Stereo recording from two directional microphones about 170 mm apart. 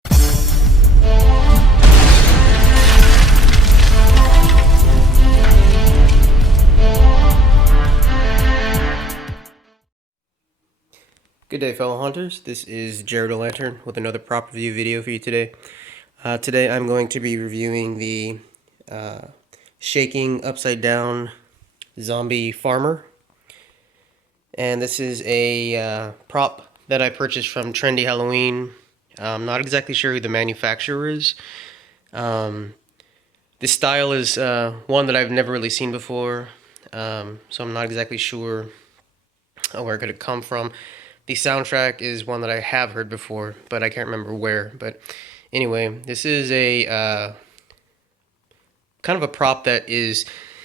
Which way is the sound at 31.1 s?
Centre (ahead or behind).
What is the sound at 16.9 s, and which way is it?
Speech, 25° right (ahead or behind).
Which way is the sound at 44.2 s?
20° right (ahead or behind).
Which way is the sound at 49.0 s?
10° right (ahead or behind).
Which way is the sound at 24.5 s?
10° right (ahead or behind).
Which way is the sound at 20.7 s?
20° right (ahead or behind).